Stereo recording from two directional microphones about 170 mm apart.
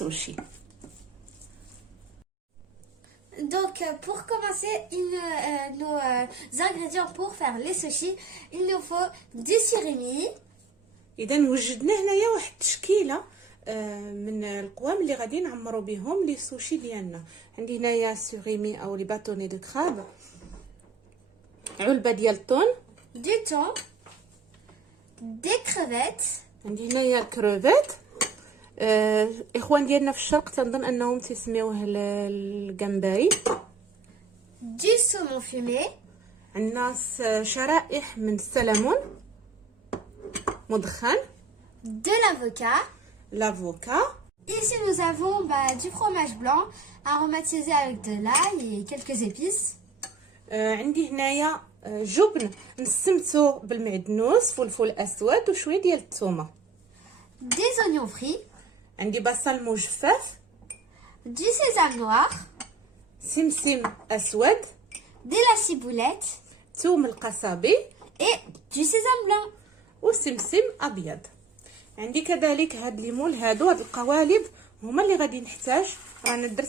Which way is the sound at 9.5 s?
60° right (ahead or behind).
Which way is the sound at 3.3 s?
65° right (ahead or behind).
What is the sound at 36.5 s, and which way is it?
Speech, 10° right (ahead or behind).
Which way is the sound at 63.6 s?
20° right (ahead or behind).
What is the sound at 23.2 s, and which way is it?
Speech, 60° right (ahead or behind).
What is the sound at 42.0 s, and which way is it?
A woman's voice, 75° right (ahead or behind).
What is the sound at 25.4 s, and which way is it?
Speech, 60° right (ahead or behind).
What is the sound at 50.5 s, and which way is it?
Speech, 15° right (ahead or behind).